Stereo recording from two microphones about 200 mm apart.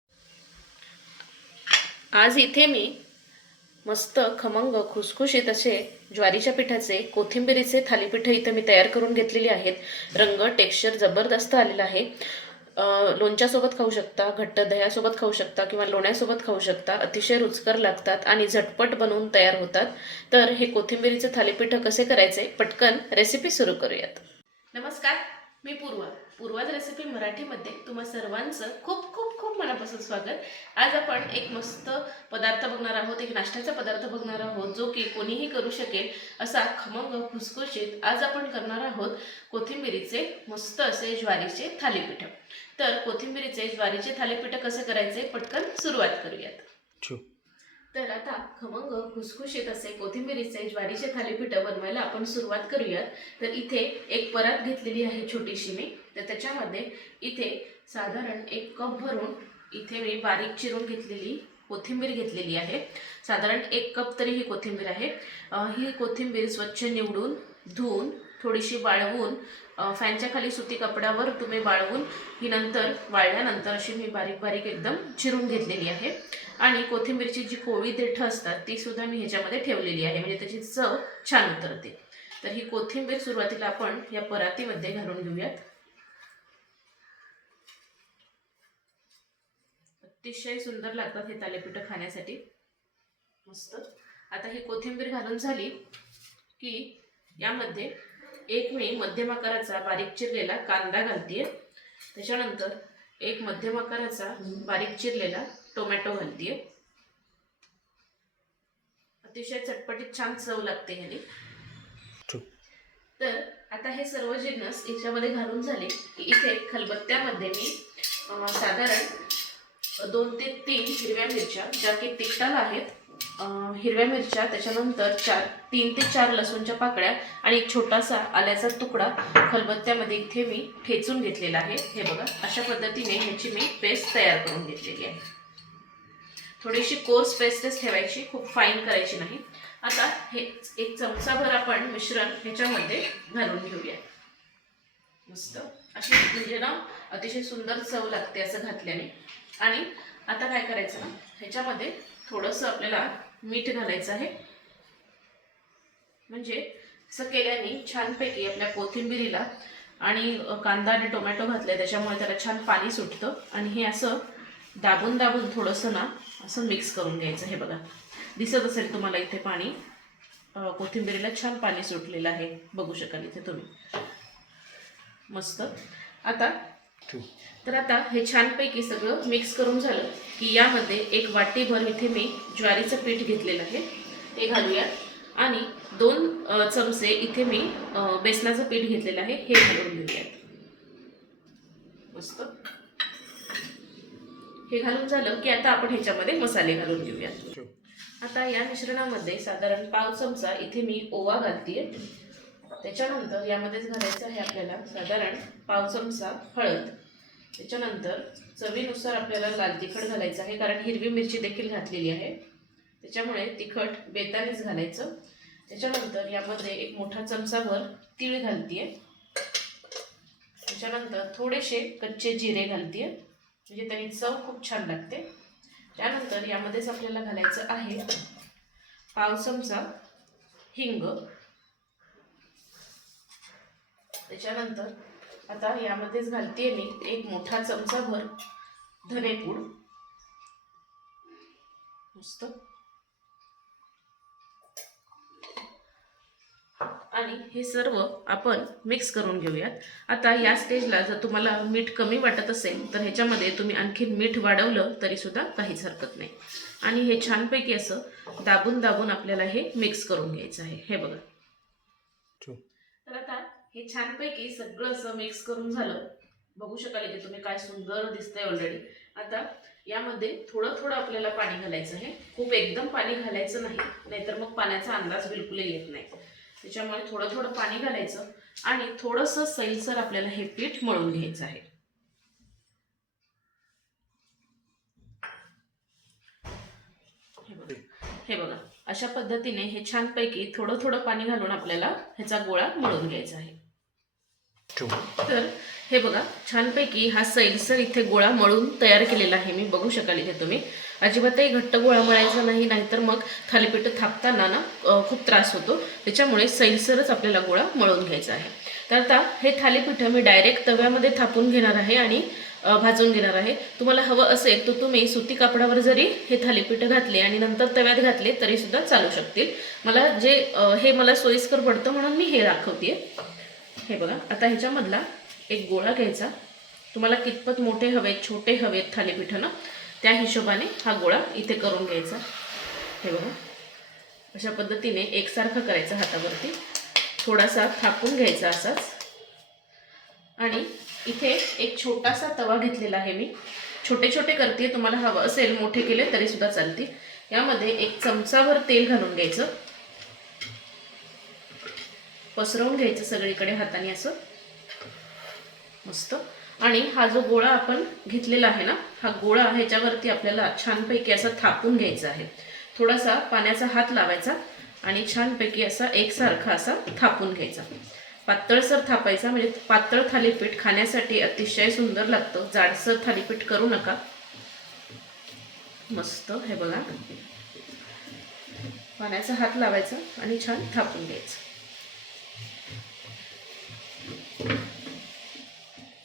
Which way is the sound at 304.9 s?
45° right (ahead or behind).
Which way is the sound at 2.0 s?
65° left (ahead or behind).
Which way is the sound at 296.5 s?
50° right (ahead or behind).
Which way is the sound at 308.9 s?
40° right (ahead or behind).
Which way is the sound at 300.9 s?
45° right (ahead or behind).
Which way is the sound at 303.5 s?
50° right (ahead or behind).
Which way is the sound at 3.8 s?
55° left (ahead or behind).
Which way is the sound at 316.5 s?
45° right (ahead or behind).